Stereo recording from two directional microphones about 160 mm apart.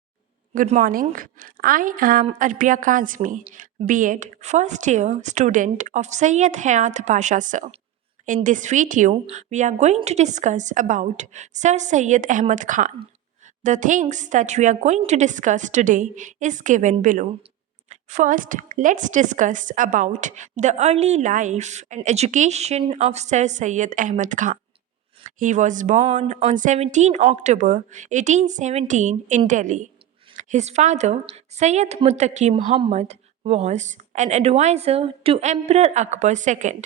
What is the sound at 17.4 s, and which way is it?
Clicking, 45° right (ahead or behind).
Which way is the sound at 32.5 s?
35° right (ahead or behind).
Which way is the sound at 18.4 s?
55° right (ahead or behind).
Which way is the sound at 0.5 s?
50° right (ahead or behind).